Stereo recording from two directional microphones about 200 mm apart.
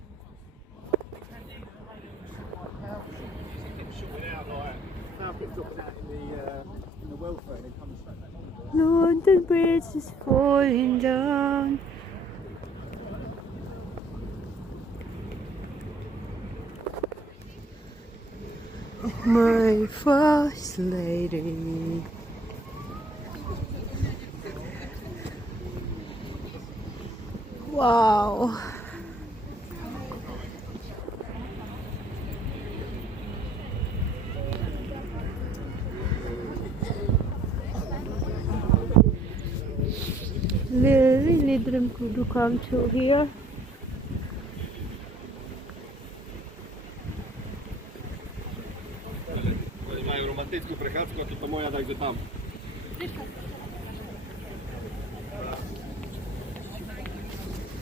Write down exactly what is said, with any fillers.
London Bridge is falling down. My first lady. Wow. Really need them to come to here. Oni mają romantyczną prechádzku, a to moja także tam.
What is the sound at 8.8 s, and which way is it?
Female singing, 10° left (ahead or behind).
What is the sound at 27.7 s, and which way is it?
Speech, 25° left (ahead or behind).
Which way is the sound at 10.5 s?
Centre (ahead or behind).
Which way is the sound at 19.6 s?
20° left (ahead or behind).